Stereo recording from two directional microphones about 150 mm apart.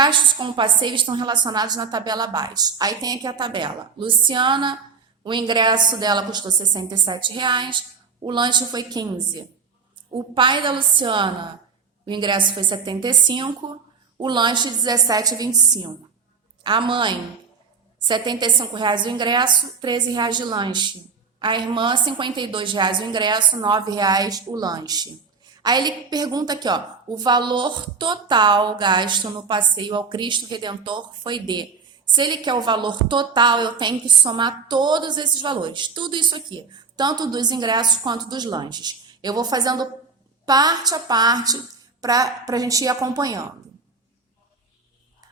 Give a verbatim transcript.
Gastos com o passeio estão relacionados na tabela abaixo. Aí tem aqui a tabela. Luciana, o ingresso dela custou sessenta e sete reais, o lanche foi quinze. O pai da Luciana, o ingresso foi setenta e cinco, o lanche dezessete reais e vinte e cinco. A mãe, setenta e cinco reais o ingresso, treze reais de lanche. A irmã, cinquenta e dois reais o ingresso, nove reais o lanche. Aí ele pergunta aqui, ó, o valor total gasto no passeio ao Cristo Redentor foi de... Se ele quer o valor total, eu tenho que somar todos esses valores, tudo isso aqui, tanto dos ingressos quanto dos lanches. Eu vou fazendo parte a parte para a gente ir acompanhando.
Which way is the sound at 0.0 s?
30° right (ahead or behind).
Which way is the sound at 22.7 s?
30° right (ahead or behind).